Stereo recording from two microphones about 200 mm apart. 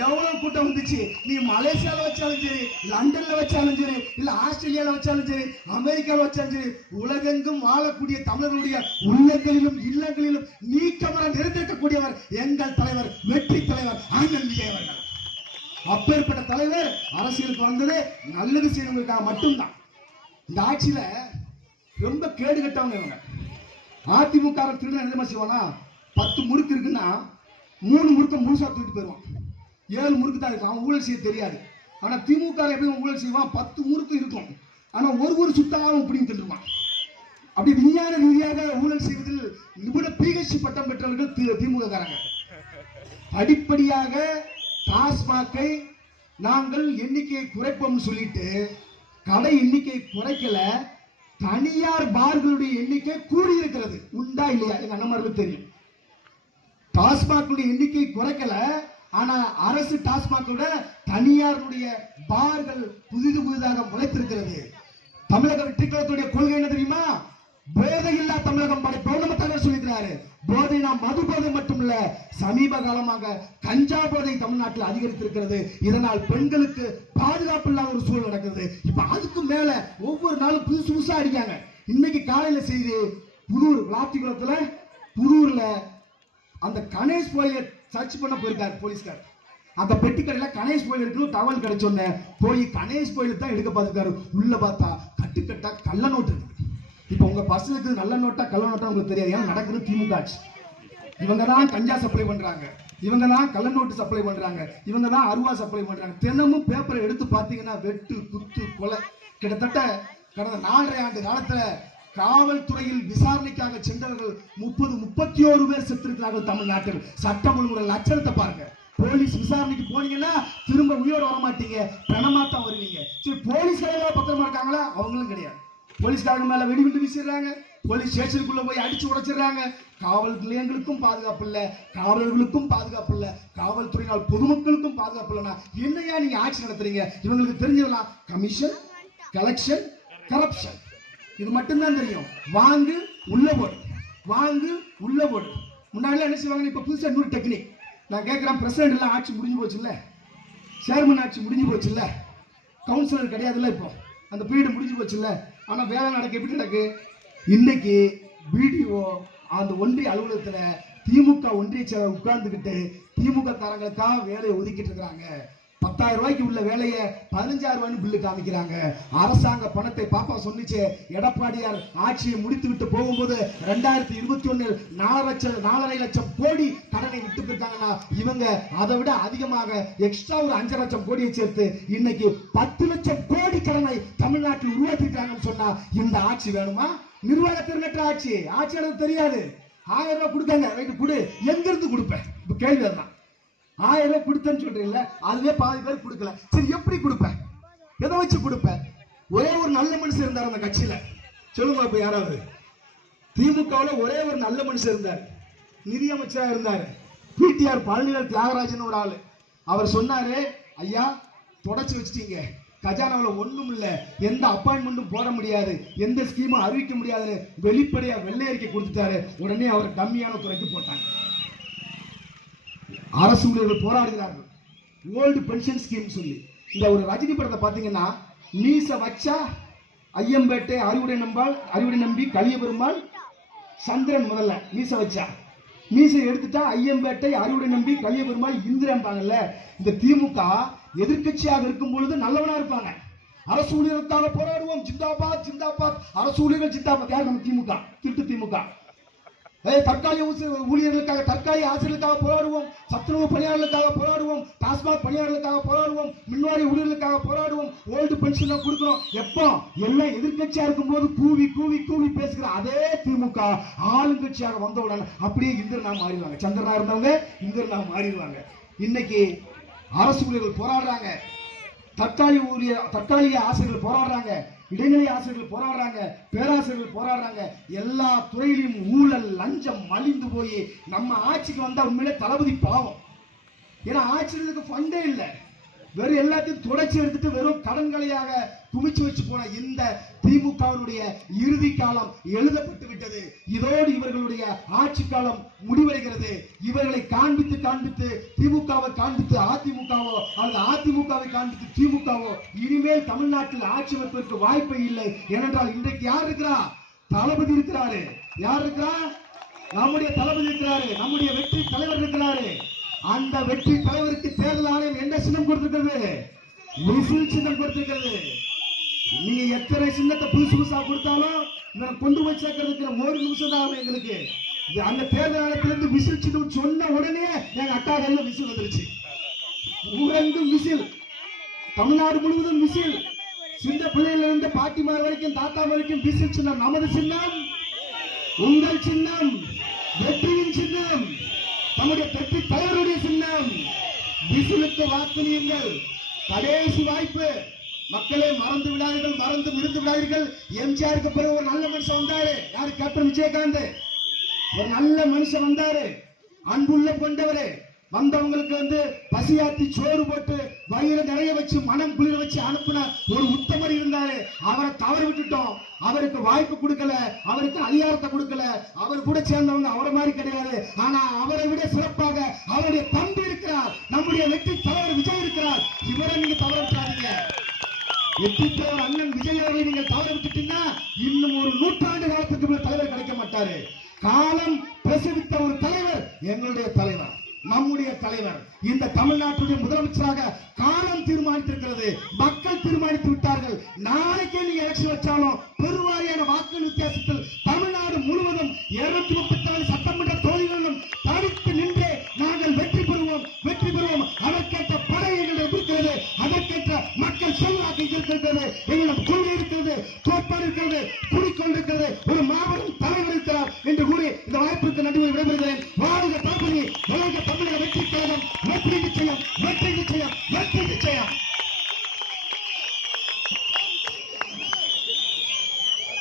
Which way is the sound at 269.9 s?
35° left (ahead or behind).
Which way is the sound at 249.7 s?
35° left (ahead or behind).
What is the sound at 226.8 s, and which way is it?
A man's voice, 35° left (ahead or behind).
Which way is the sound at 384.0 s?
40° left (ahead or behind).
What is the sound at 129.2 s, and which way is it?
A man's voice, 45° left (ahead or behind).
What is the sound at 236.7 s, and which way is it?
A man's voice, 35° left (ahead or behind).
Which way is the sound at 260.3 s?
35° left (ahead or behind).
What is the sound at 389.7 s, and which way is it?
Music, 40° left (ahead or behind).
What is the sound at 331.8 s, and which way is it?
A man's voice, 35° left (ahead or behind).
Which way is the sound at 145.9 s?
40° left (ahead or behind).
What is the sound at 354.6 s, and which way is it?
A man's voice, 40° left (ahead or behind).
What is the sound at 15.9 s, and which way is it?
A man's voice, 45° left (ahead or behind).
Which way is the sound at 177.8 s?
40° left (ahead or behind).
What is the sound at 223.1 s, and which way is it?
A man's voice, 35° left (ahead or behind).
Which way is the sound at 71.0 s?
40° left (ahead or behind).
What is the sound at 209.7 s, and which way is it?
A man's voice, 20° left (ahead or behind).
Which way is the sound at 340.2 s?
40° left (ahead or behind).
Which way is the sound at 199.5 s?
35° right (ahead or behind).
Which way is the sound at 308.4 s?
35° left (ahead or behind).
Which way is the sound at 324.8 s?
40° left (ahead or behind).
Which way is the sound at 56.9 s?
40° left (ahead or behind).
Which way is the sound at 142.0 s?
45° left (ahead or behind).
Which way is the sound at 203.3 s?
55° right (ahead or behind).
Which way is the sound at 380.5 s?
40° left (ahead or behind).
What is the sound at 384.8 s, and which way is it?
Music, 40° left (ahead or behind).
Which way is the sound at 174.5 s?
40° left (ahead or behind).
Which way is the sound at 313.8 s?
40° left (ahead or behind).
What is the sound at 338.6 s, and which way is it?
A man's voice, 40° left (ahead or behind).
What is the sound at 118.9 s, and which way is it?
A man's voice, 45° left (ahead or behind).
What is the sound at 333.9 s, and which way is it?
A man's voice, 40° left (ahead or behind).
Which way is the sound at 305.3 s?
35° left (ahead or behind).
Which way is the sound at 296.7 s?
35° left (ahead or behind).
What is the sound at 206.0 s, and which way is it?
A man's voice, 45° right (ahead or behind).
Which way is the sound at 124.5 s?
40° left (ahead or behind).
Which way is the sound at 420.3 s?
40° left (ahead or behind).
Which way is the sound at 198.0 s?
10° right (ahead or behind).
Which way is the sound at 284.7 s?
35° left (ahead or behind).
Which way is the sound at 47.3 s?
45° left (ahead or behind).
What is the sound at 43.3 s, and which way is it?
A man's voice, 45° left (ahead or behind).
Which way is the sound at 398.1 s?
40° left (ahead or behind).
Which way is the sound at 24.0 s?
45° left (ahead or behind).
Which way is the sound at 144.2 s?
40° left (ahead or behind).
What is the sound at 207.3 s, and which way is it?
A man's voice, 20° right (ahead or behind).